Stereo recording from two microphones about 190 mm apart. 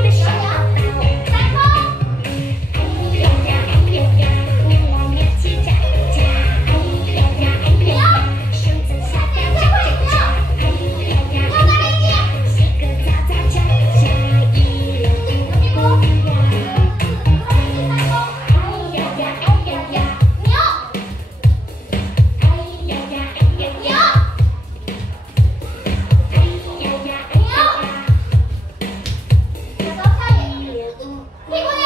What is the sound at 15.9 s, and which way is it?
Music, 50° left (ahead or behind).